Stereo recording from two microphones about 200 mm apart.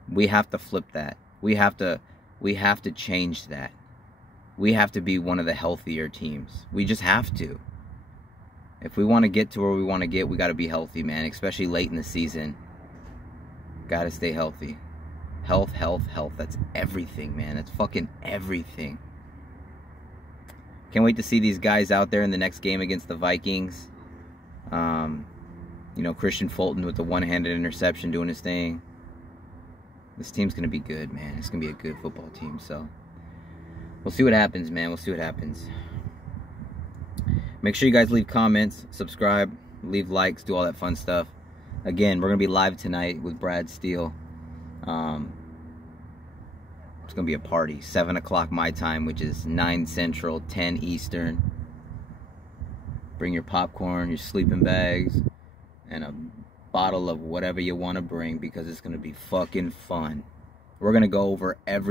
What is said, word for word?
We have to flip that. We have to, we have to change that. We have to be one of the healthier teams. We just have to. If we want to get to where we want to get, we got to be healthy, man. Especially late in the season. Got to stay healthy. Health, health, health. That's everything, man. That's fucking everything. Can't wait to see these guys out there in the next game against the Vikings. Um, you know, Christian Fulton with the one-handed interception doing his thing. This team's going to be good, man. It's going to be a good football team. So, we'll see what happens, man. We'll see what happens. Make sure you guys leave comments, subscribe, leave likes, do all that fun stuff. Again, we're going to be live tonight with Brad Steele. Um, it's going to be a party. seven o'clock my time, which is nine Central, ten Eastern. Bring your popcorn, your sleeping bags, and a bottle of whatever you want to bring, because it's going to be fucking fun. We're going to go over every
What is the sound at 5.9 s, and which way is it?
Speech, centre (ahead or behind).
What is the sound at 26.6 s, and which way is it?
Speech, 25° left (ahead or behind).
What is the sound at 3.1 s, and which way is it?
Speech, centre (ahead or behind).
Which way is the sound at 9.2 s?
Centre (ahead or behind).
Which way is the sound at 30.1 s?
Centre (ahead or behind).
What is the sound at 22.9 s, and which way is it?
Speech, centre (ahead or behind).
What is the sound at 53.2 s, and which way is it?
A man's voice, centre (ahead or behind).